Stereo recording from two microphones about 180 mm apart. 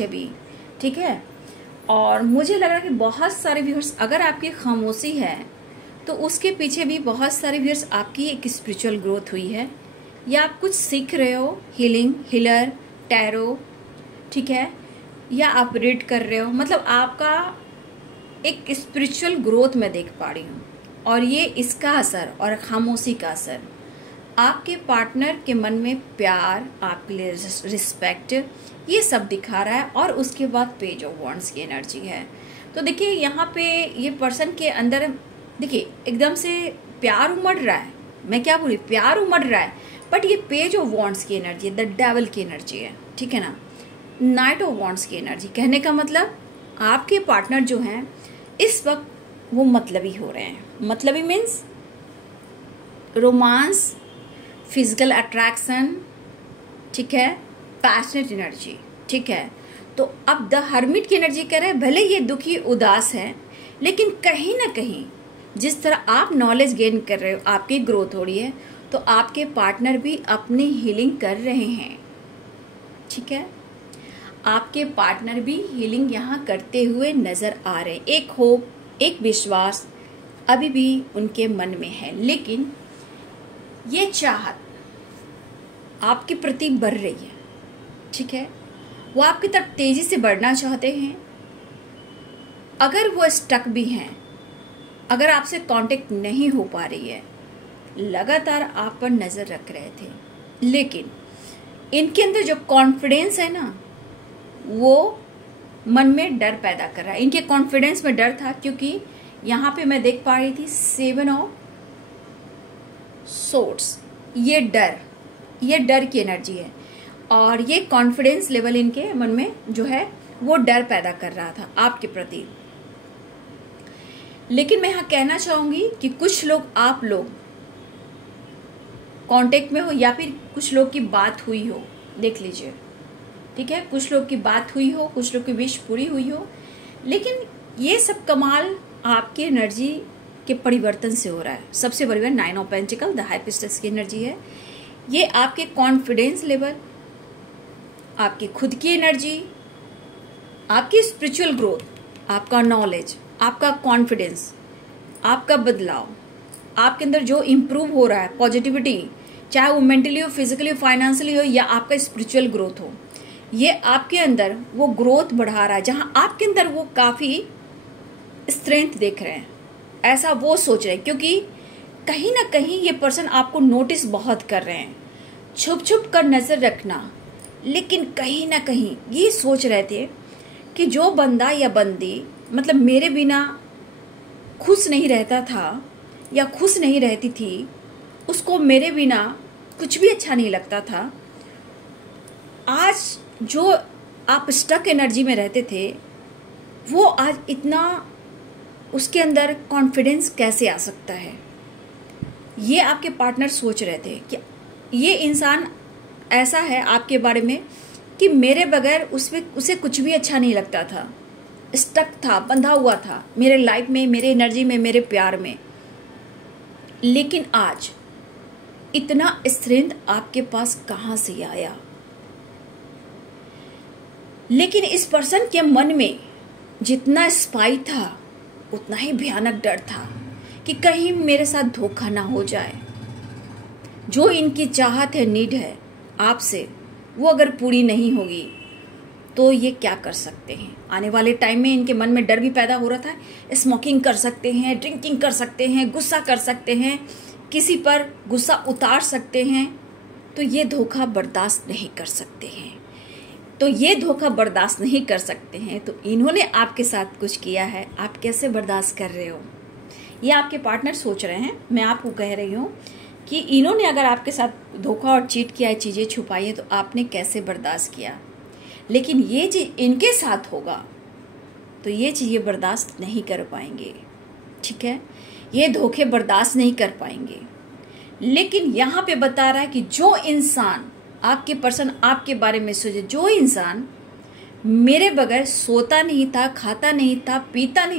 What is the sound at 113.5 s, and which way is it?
A woman's voice, 50° right (ahead or behind).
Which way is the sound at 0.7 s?
50° right (ahead or behind).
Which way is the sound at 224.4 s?
50° right (ahead or behind).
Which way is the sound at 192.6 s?
50° right (ahead or behind).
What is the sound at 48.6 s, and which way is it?
A woman's voice, 50° right (ahead or behind).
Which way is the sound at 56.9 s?
45° right (ahead or behind).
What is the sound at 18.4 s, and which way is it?
A woman's voice, 55° right (ahead or behind).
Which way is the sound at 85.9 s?
50° right (ahead or behind).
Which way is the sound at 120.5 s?
50° right (ahead or behind).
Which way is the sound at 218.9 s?
55° right (ahead or behind).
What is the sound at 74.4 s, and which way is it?
A woman's voice, 55° right (ahead or behind).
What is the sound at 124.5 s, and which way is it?
A woman's voice, 55° right (ahead or behind).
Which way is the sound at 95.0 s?
50° right (ahead or behind).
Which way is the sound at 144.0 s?
50° right (ahead or behind).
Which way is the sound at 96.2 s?
50° right (ahead or behind).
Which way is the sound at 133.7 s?
60° right (ahead or behind).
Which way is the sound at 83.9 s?
60° right (ahead or behind).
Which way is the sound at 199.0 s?
50° right (ahead or behind).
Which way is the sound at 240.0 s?
55° right (ahead or behind).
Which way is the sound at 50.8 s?
35° right (ahead or behind).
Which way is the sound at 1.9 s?
40° right (ahead or behind).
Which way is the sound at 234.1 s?
50° right (ahead or behind).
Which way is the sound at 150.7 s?
55° right (ahead or behind).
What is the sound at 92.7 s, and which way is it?
A woman's voice, 50° right (ahead or behind).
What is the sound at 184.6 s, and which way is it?
A woman's voice, 50° right (ahead or behind).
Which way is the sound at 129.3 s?
55° right (ahead or behind).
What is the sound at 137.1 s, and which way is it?
A woman's voice, 55° right (ahead or behind).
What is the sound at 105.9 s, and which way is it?
A woman's voice, 55° right (ahead or behind).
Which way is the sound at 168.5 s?
40° right (ahead or behind).